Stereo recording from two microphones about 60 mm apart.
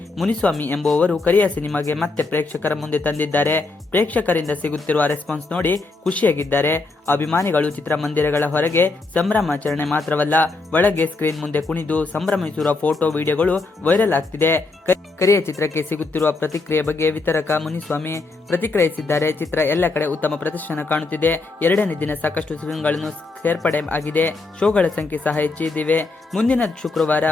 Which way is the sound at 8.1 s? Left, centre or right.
Left.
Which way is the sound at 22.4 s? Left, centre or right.
Centre.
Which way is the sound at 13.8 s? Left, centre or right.
Left.